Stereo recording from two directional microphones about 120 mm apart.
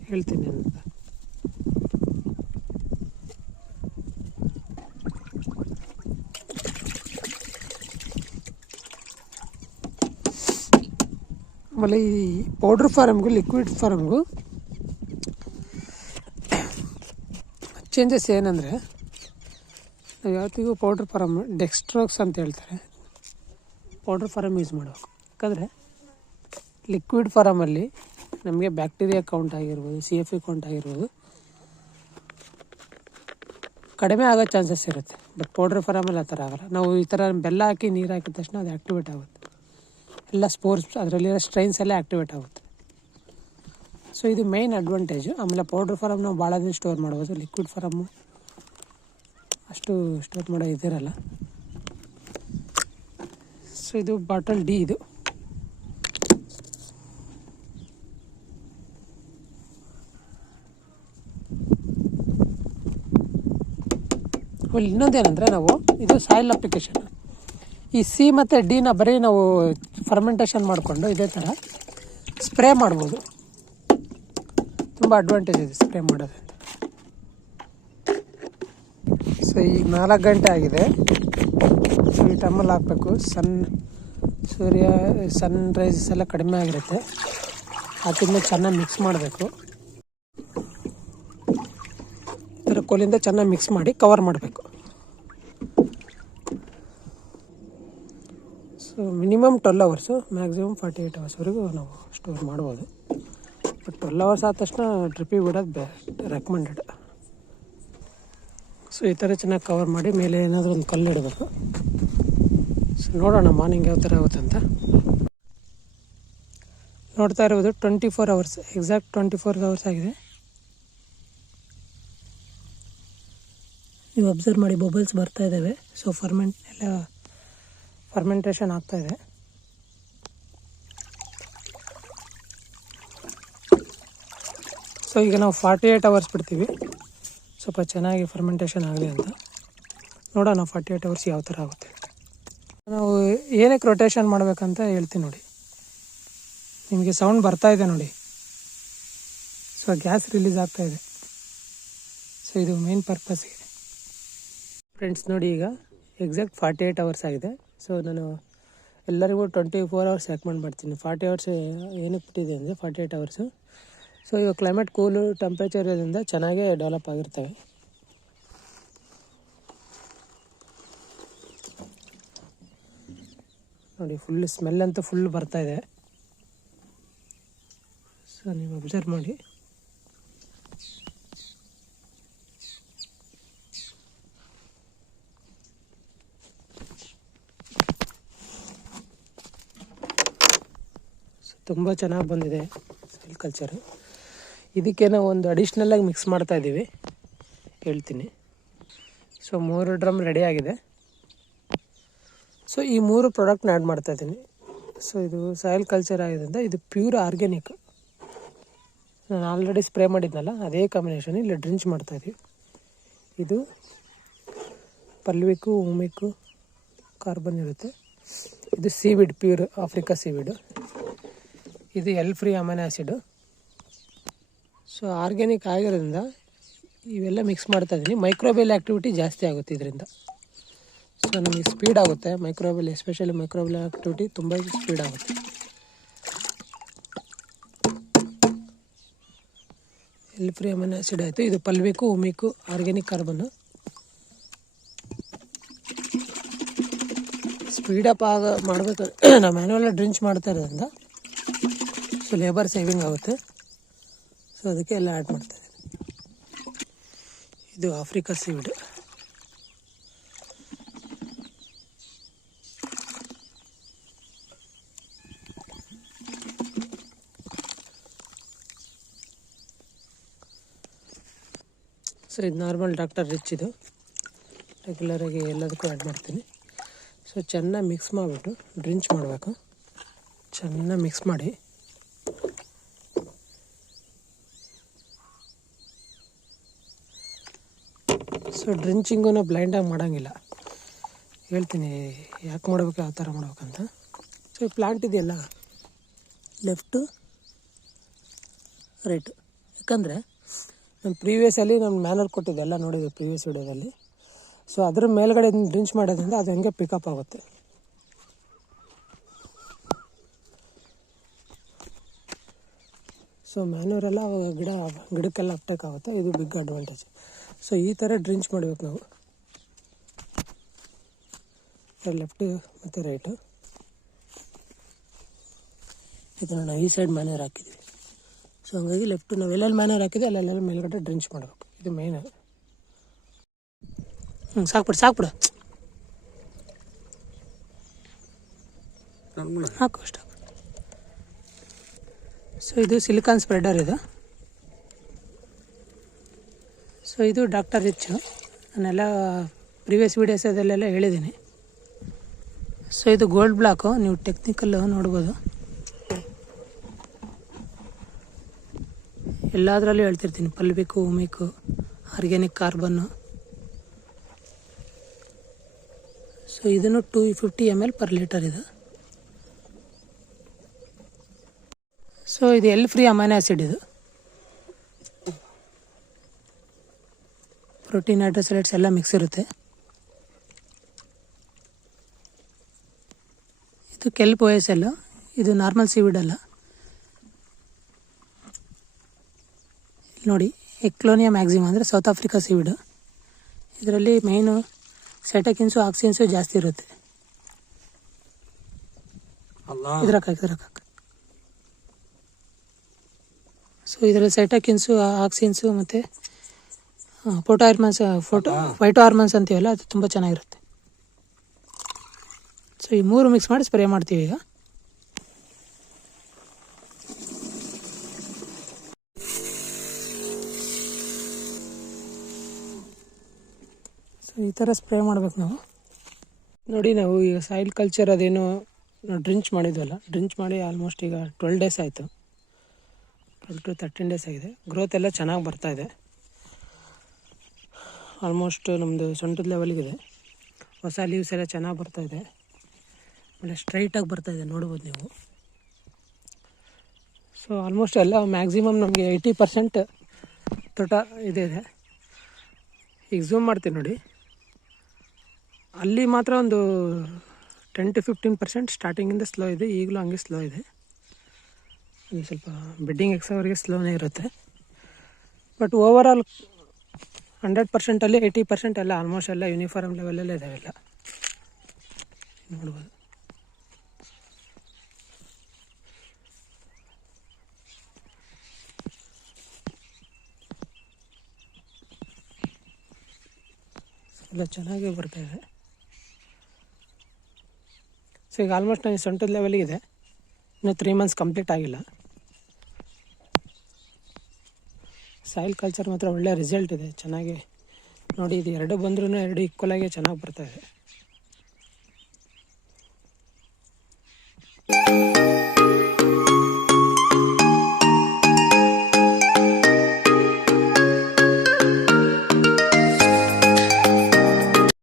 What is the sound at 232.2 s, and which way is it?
Speech, 10° left (ahead or behind).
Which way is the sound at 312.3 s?
70° right (ahead or behind).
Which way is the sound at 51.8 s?
20° left (ahead or behind).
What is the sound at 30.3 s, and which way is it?
Speech, 25° left (ahead or behind).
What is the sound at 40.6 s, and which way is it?
Speech, 50° left (ahead or behind).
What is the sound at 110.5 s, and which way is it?
Speech, 40° left (ahead or behind).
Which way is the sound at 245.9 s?
90° left.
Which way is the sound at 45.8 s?
50° left (ahead or behind).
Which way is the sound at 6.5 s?
20° left (ahead or behind).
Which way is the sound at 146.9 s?
Centre (ahead or behind).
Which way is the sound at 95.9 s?
Centre (ahead or behind).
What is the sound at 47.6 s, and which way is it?
Speech, 50° left (ahead or behind).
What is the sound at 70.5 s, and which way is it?
Speech, 30° left (ahead or behind).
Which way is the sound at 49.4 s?
10° left (ahead or behind).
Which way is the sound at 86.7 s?
20° left (ahead or behind).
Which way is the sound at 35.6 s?
45° left (ahead or behind).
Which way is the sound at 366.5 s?
15° left (ahead or behind).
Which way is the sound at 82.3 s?
20° left (ahead or behind).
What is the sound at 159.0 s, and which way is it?
Speech, 30° left (ahead or behind).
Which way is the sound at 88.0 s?
35° left (ahead or behind).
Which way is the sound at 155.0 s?
15° left (ahead or behind).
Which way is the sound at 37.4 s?
5° left (ahead or behind).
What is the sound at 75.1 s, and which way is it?
Speech, centre (ahead or behind).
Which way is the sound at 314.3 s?
60° left (ahead or behind).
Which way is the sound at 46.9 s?
30° left (ahead or behind).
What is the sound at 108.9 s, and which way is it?
Speech, 5° left (ahead or behind).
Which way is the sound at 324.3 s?
60° right (ahead or behind).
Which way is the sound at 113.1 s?
10° left (ahead or behind).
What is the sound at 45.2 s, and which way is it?
Speech, 50° left (ahead or behind).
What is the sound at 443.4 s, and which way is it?
Speech, 25° left (ahead or behind).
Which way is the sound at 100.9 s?
35° left (ahead or behind).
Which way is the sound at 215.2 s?
15° left (ahead or behind).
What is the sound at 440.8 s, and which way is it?
Speech, 15° left (ahead or behind).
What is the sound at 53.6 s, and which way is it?
Speech, centre (ahead or behind).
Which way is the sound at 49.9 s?
20° left (ahead or behind).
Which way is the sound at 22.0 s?
45° left (ahead or behind).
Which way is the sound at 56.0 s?
40° left (ahead or behind).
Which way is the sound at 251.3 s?
90° left.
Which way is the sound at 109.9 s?
25° left (ahead or behind).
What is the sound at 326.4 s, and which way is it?
Speech, 30° left (ahead or behind).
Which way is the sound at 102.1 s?
15° left (ahead or behind).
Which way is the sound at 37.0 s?
40° left (ahead or behind).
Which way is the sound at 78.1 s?
20° left (ahead or behind).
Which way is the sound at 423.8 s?
15° left (ahead or behind).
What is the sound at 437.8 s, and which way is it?
Speech, 45° left (ahead or behind).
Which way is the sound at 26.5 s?
Centre (ahead or behind).